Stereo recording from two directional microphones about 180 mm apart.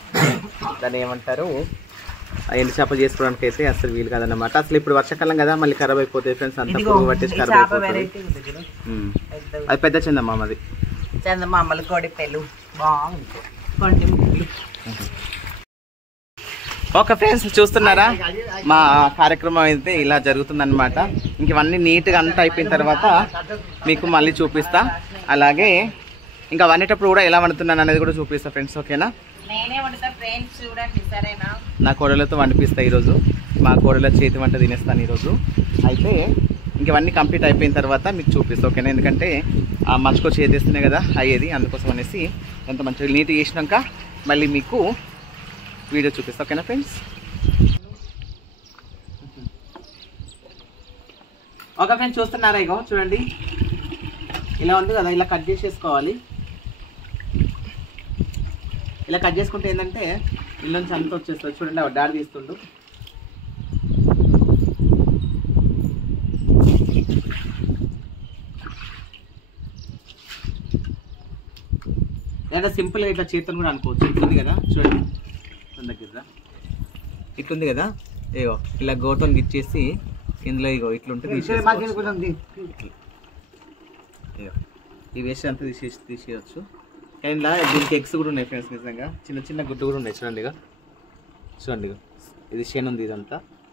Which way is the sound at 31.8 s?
15° right (ahead or behind).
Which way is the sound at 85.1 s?
40° left (ahead or behind).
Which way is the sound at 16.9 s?
5° left (ahead or behind).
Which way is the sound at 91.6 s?
30° left (ahead or behind).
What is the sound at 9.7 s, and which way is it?
Speech, 10° left (ahead or behind).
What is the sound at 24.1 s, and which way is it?
Speech, 5° right (ahead or behind).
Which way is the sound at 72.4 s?
30° left (ahead or behind).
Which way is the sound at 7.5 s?
Centre (ahead or behind).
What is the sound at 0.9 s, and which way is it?
Speech, 10° left (ahead or behind).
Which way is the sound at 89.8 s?
20° left (ahead or behind).